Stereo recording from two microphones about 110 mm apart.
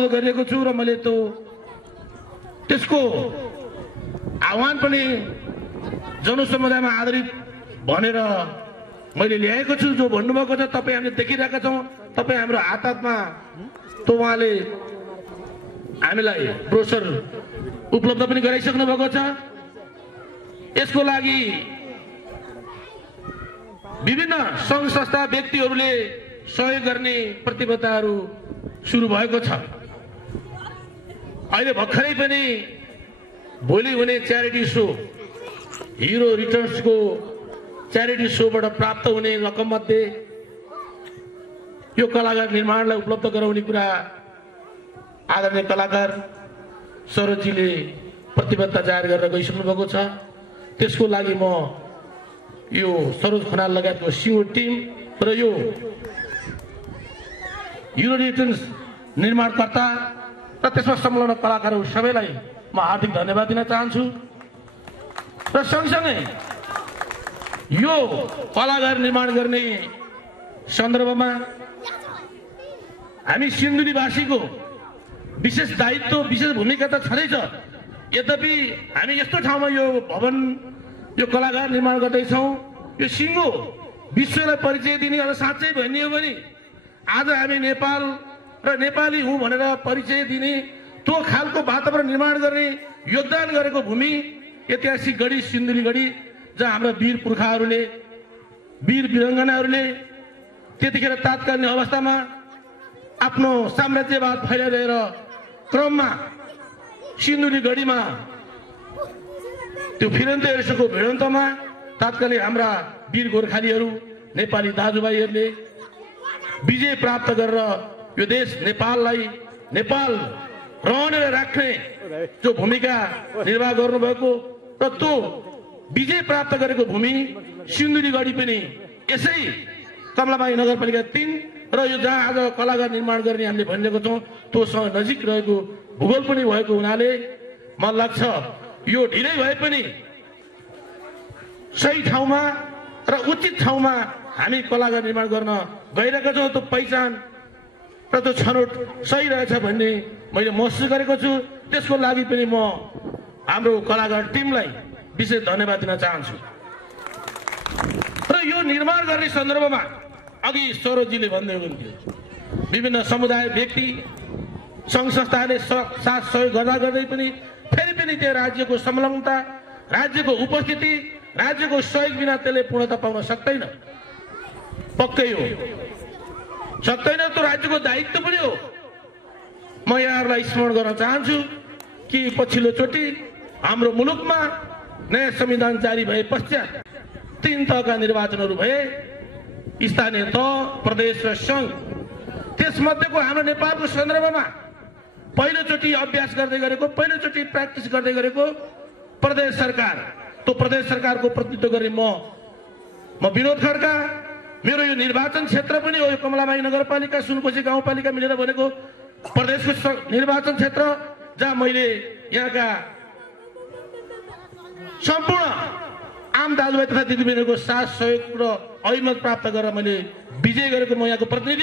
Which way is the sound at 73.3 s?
25° right (ahead or behind).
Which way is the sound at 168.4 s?
30° left (ahead or behind).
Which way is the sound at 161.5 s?
30° right (ahead or behind).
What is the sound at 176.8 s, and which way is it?
A man's voice, 20° right (ahead or behind).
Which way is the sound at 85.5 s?
25° right (ahead or behind).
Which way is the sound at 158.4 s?
25° right (ahead or behind).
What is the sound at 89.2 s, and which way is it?
A man's voice, 25° right (ahead or behind).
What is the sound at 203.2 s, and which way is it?
A man's voice, 25° right (ahead or behind).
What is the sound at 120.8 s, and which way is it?
A man's voice, 25° right (ahead or behind).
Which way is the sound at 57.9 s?
35° right (ahead or behind).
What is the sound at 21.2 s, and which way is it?
A man's voice, 20° right (ahead or behind).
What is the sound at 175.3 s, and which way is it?
A man's voice, 25° right (ahead or behind).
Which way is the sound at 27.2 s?
20° right (ahead or behind).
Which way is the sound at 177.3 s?
25° right (ahead or behind).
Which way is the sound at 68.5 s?
Centre (ahead or behind).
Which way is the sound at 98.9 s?
25° right (ahead or behind).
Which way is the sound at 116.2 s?
45° right (ahead or behind).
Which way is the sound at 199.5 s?
25° right (ahead or behind).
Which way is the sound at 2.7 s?
25° right (ahead or behind).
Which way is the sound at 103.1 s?
25° right (ahead or behind).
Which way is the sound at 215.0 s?
25° right (ahead or behind).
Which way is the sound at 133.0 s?
25° right (ahead or behind).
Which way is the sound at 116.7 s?
25° right (ahead or behind).